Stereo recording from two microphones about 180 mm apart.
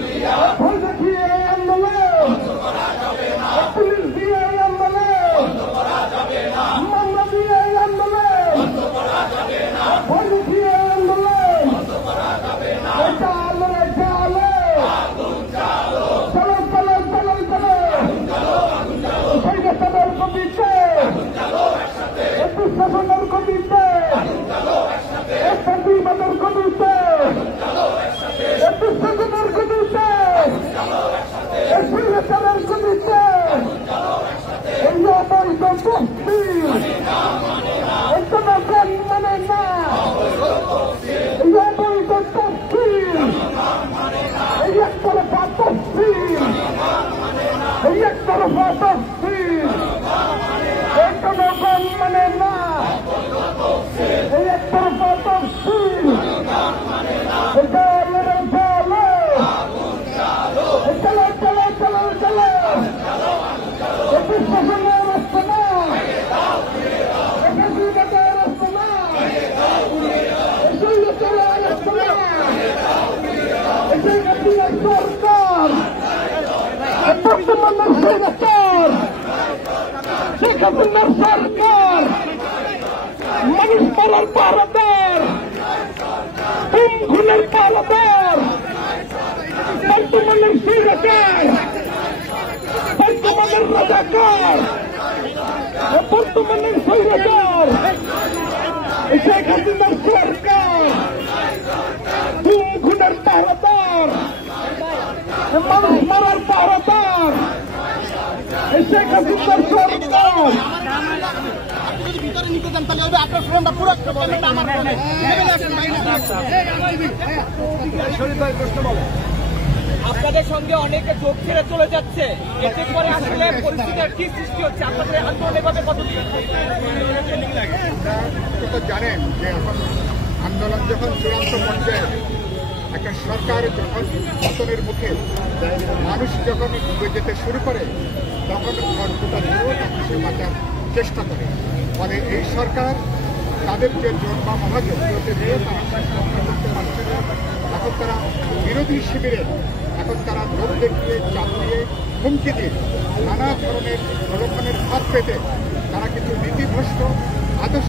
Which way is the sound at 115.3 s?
30° right (ahead or behind).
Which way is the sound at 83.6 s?
40° left (ahead or behind).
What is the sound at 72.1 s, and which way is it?
Chatter, 70° left (ahead or behind).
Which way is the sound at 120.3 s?
35° right (ahead or behind).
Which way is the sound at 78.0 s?
30° left (ahead or behind).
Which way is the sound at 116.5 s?
55° right (ahead or behind).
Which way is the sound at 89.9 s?
40° left (ahead or behind).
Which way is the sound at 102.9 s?
50° left (ahead or behind).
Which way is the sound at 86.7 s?
40° left (ahead or behind).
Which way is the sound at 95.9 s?
30° left (ahead or behind).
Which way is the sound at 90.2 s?
40° left (ahead or behind).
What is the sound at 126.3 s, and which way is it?
Speech, 75° left (ahead or behind).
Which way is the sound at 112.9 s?
30° right (ahead or behind).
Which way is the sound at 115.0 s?
50° right (ahead or behind).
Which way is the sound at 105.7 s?
30° left (ahead or behind).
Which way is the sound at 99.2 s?
45° left (ahead or behind).